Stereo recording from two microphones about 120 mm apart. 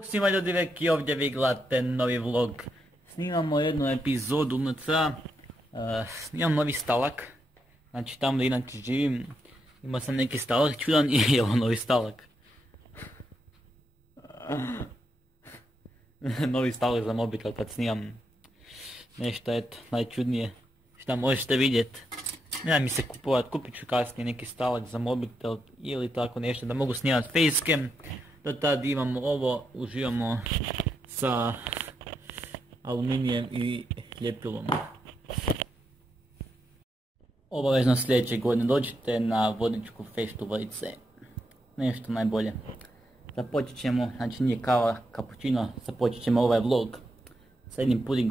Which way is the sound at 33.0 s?
40° right (ahead or behind).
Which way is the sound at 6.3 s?
15° right (ahead or behind).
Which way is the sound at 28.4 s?
25° right (ahead or behind).